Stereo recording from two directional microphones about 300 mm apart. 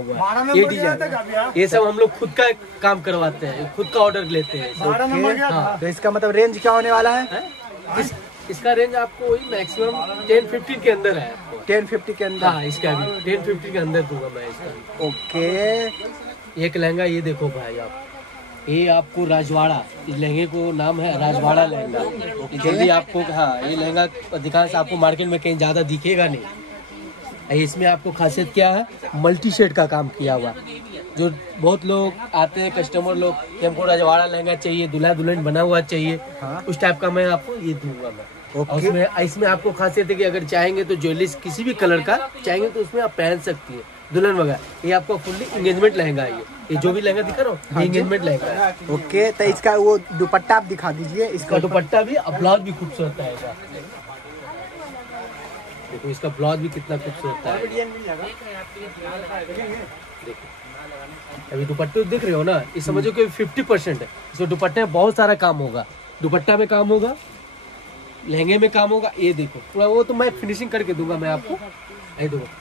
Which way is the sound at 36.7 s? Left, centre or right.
Centre.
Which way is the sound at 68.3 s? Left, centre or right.
Left.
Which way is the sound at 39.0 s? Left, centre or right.
Centre.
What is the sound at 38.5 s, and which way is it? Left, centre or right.
Speech, centre.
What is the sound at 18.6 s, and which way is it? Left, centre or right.
Speech, left.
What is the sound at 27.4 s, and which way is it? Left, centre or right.
A man's voice, left.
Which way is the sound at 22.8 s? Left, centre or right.
Centre.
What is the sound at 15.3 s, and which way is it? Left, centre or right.
A man's voice, centre.